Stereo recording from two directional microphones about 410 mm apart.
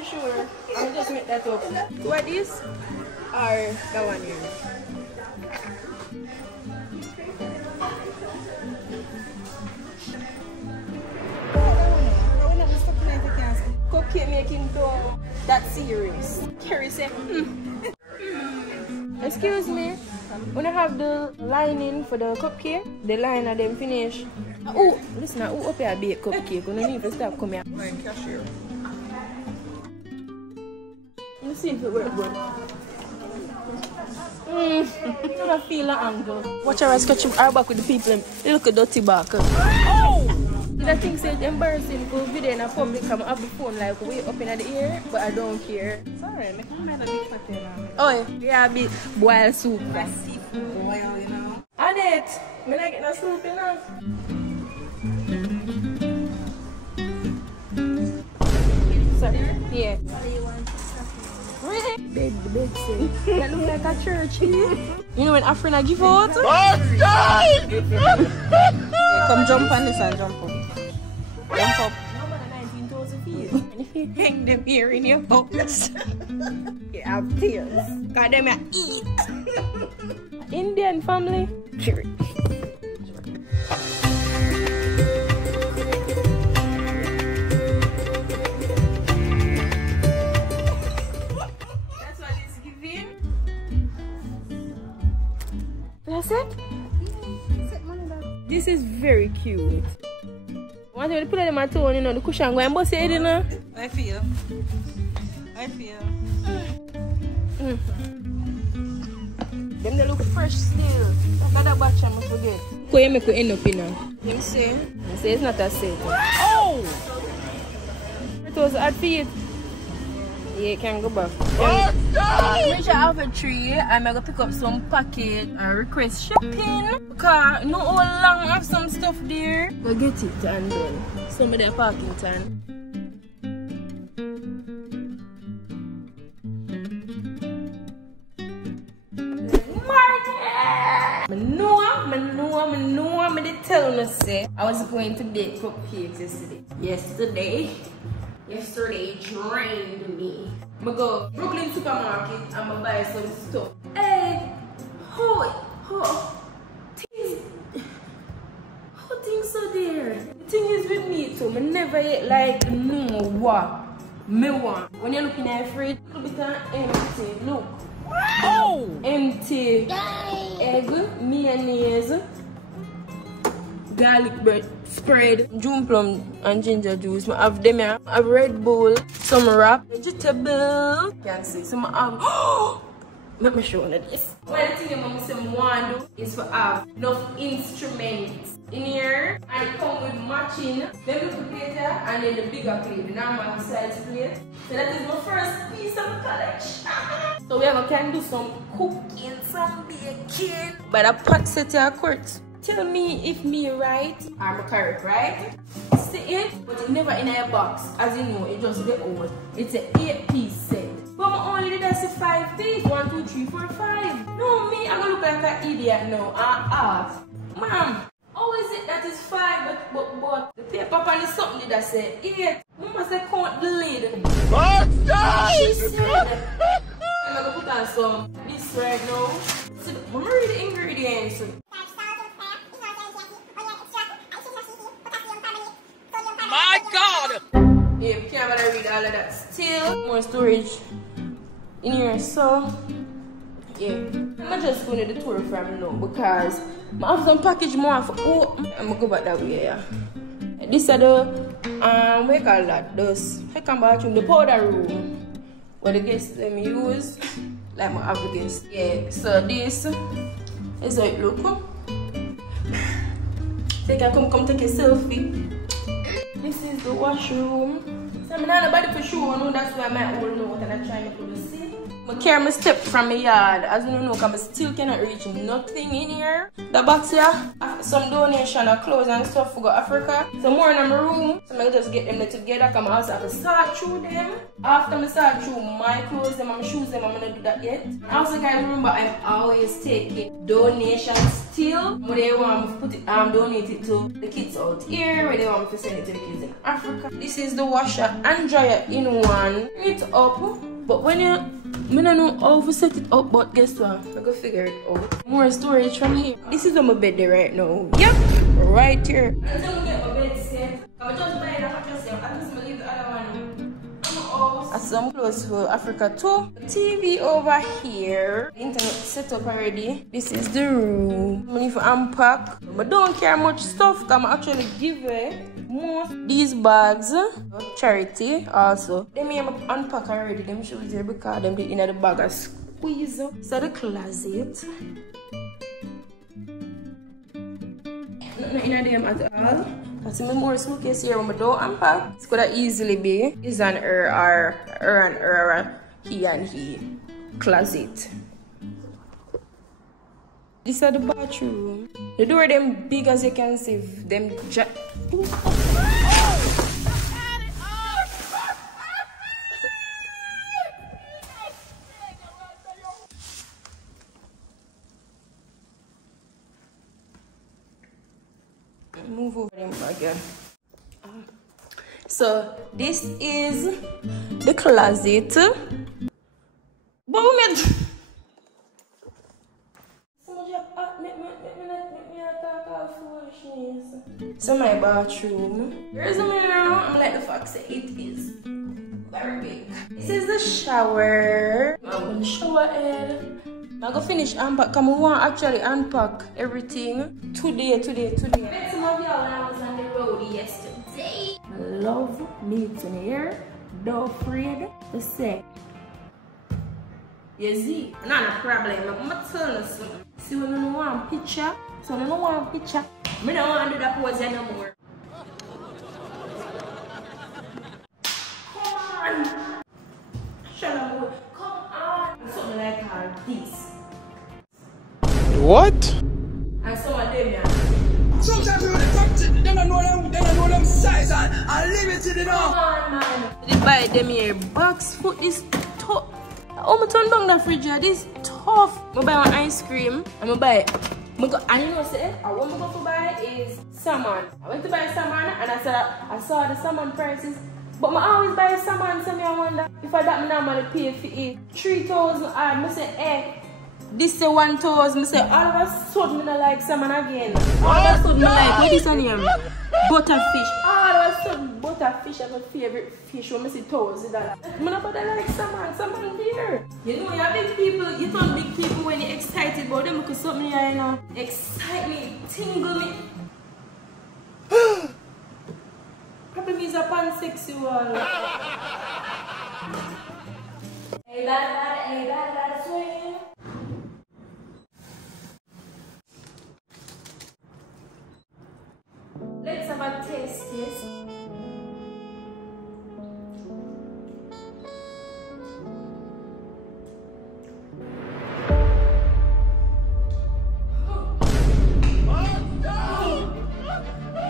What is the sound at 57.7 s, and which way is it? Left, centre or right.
Music, centre.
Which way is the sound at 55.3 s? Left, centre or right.
Centre.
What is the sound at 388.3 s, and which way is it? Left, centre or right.
Music, centre.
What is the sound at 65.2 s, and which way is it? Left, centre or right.
Speech, centre.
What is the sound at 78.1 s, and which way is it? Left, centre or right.
Speech, centre.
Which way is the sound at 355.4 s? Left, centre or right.
Centre.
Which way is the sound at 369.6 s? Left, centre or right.
Centre.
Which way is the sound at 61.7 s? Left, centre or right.
Centre.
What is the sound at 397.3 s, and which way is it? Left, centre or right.
A woman's voice, centre.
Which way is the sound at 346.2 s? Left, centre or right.
Centre.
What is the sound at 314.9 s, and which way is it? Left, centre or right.
A woman's voice, centre.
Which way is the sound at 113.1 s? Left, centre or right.
Centre.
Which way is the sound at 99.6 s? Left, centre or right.
Centre.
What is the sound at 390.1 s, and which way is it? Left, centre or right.
Speech, centre.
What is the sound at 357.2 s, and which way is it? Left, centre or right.
Vehicle, centre.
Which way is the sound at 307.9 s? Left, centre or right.
Centre.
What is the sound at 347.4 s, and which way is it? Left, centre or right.
Speech, right.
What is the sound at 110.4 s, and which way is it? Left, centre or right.
Speech, centre.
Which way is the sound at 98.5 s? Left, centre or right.
Right.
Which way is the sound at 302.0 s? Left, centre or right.
Centre.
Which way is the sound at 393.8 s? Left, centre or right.
Centre.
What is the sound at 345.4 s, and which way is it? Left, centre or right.
A woman's voice, centre.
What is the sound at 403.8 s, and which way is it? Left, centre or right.
Speech, centre.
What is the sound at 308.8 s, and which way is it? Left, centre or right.
A woman's voice, centre.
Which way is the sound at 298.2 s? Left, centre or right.
Centre.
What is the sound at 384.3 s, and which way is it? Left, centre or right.
Music, centre.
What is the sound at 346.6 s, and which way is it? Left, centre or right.
Music, centre.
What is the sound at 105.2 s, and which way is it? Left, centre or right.
Music, centre.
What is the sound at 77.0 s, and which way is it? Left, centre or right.
Speech, centre.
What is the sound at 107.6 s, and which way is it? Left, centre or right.
Speech, centre.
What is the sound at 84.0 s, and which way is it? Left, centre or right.
Music, centre.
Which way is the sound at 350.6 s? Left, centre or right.
Centre.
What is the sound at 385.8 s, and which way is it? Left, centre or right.
Speech, centre.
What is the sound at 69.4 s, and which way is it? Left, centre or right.
Speech, centre.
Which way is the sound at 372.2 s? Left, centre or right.
Centre.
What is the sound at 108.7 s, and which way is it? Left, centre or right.
Music, centre.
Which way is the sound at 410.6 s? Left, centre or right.
Centre.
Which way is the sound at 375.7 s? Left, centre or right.
Centre.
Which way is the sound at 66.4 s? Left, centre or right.
Centre.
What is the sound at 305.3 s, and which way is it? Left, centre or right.
A woman's voice, centre.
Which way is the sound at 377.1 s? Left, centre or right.
Centre.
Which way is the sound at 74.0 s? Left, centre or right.
Right.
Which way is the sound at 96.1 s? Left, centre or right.
Centre.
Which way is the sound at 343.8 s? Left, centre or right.
Centre.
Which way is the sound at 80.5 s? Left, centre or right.
Centre.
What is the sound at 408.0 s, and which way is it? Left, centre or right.
Speech, centre.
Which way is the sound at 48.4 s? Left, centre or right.
Right.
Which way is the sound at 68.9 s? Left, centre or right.
Centre.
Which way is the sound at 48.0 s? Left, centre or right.
Centre.